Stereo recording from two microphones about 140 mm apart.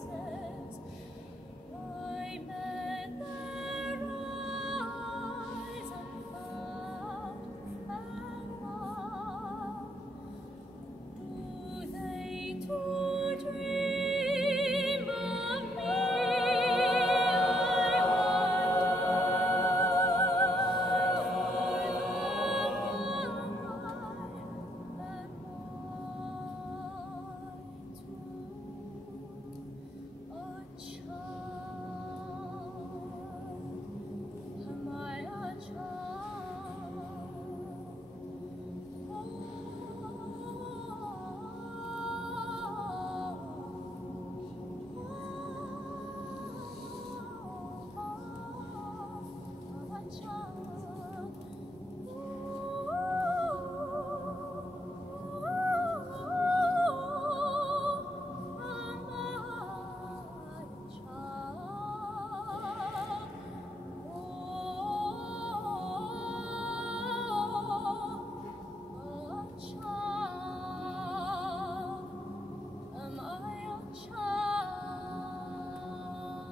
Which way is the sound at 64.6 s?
5° right (ahead or behind).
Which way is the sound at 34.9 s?
5° right (ahead or behind).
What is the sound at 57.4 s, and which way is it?
Music, 5° right (ahead or behind).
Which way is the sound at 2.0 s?
5° right (ahead or behind).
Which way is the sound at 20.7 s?
Centre (ahead or behind).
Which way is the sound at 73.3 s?
5° right (ahead or behind).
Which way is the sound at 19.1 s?
20° left (ahead or behind).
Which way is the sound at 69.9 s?
5° right (ahead or behind).